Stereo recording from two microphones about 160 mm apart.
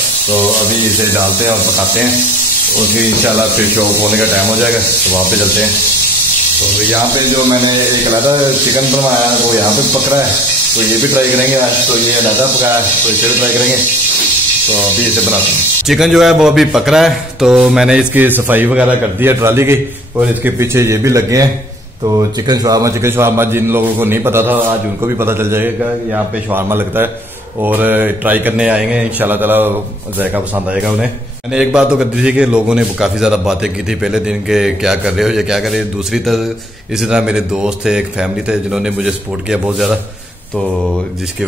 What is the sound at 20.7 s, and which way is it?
A man's voice, 15° right (ahead or behind).